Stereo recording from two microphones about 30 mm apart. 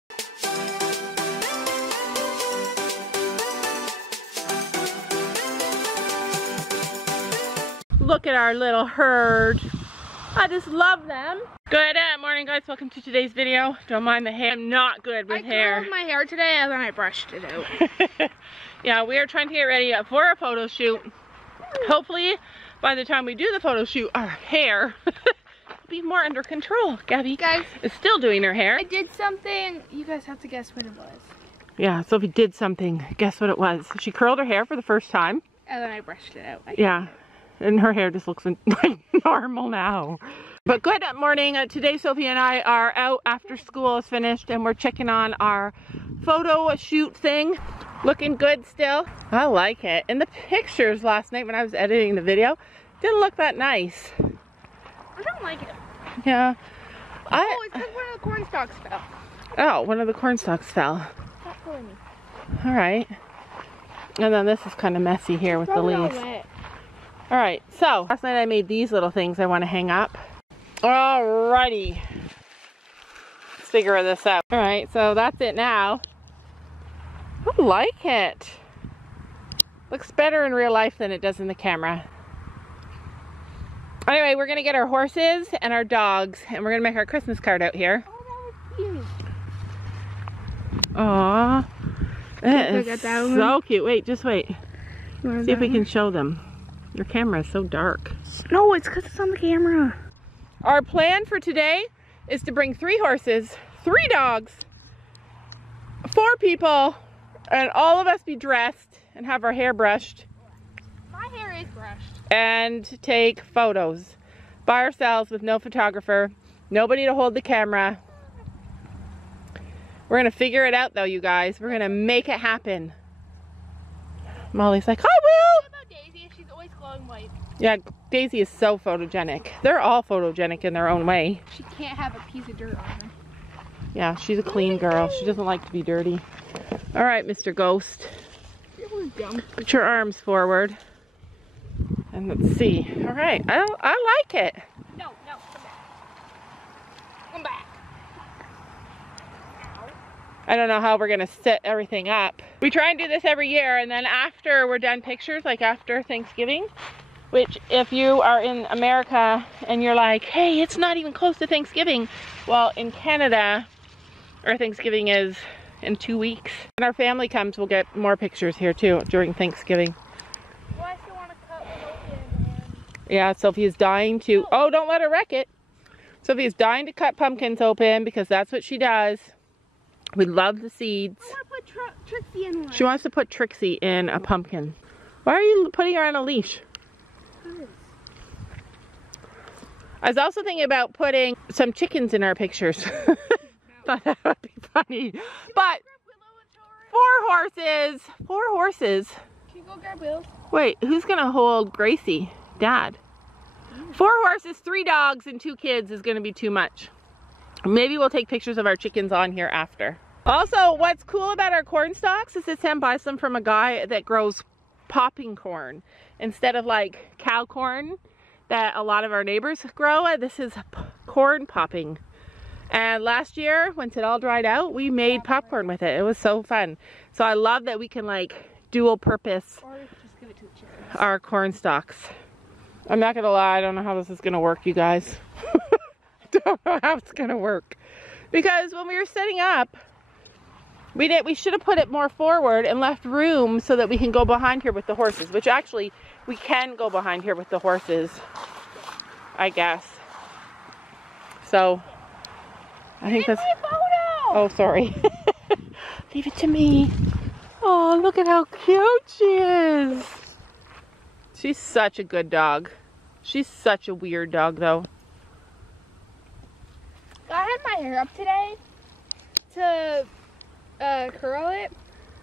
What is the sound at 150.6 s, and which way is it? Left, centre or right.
Speech, right.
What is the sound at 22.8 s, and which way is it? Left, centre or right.
Speech, centre.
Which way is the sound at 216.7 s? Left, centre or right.
Right.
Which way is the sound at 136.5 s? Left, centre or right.
Right.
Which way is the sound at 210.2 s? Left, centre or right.
Right.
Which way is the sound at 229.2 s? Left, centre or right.
Right.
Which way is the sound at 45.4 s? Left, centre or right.
Right.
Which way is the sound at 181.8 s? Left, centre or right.
Centre.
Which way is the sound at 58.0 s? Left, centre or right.
Left.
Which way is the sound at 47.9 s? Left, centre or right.
Right.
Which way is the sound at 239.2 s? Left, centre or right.
Right.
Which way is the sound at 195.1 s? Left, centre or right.
Right.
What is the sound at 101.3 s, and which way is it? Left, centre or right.
Speech, centre.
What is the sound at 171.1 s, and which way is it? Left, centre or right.
Boat, centre.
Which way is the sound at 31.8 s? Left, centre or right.
Centre.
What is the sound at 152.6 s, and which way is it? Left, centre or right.
Speech, centre.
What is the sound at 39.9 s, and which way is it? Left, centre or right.
Speech, right.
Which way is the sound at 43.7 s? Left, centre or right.
Right.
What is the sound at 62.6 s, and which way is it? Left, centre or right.
Speech, right.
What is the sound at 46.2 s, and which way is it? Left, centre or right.
Speech, right.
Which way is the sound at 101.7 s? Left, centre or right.
Right.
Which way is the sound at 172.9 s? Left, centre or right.
Right.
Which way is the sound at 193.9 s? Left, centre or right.
Right.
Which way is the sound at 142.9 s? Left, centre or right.
Centre.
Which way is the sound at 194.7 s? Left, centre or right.
Right.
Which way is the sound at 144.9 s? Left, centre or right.
Centre.